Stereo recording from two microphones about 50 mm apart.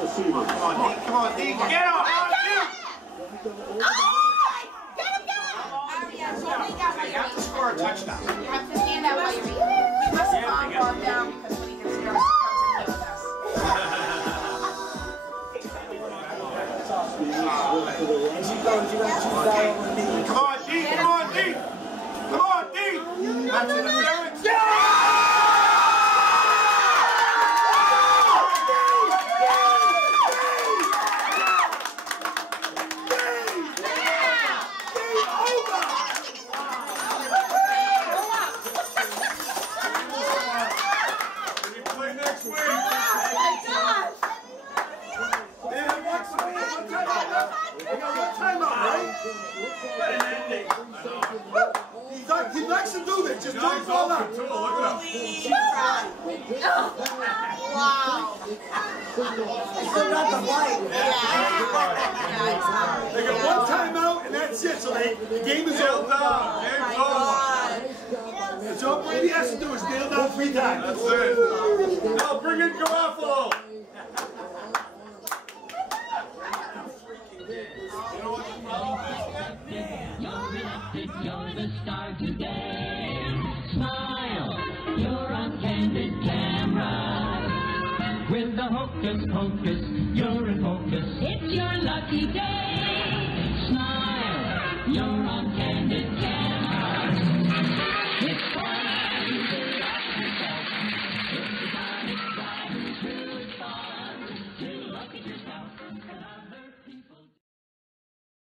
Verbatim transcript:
Come on, D. Come on, D. Get him! Oh! Get him, get him! Oh, yeah, so they got my You have to score a touchdown. You have to stand out while you're eating. We must have calm him down because when he gets nervous, he comes and heals us. Come on, D! Come on, D! Come on, D! That's interference! Yeah! He likes to do this, just don't fall out. Wow. Still got the bite. Yeah. They got one timeout and that's it, so they, the game is over. Game's over. That's all Brady has to do is nail down three times. That's it. Now bring in Garofalo. You know what the problem is yet? You're the star today. Smile, you're on candid camera. With the hocus pocus, you're in focus. It's your lucky day. Smile, you're on candid camera. It's fun, you relax yourself. It's the time, it's fun, it's really fun to look at yourself.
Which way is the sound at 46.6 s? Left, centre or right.
Centre.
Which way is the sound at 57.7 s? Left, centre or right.
Centre.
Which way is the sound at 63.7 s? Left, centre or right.
Right.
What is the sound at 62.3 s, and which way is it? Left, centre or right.
Speech, centre.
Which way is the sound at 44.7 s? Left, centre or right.
Centre.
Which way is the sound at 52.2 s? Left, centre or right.
Right.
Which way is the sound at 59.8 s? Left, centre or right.
Centre.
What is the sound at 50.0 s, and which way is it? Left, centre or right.
Clapping, centre.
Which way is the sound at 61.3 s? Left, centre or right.
Centre.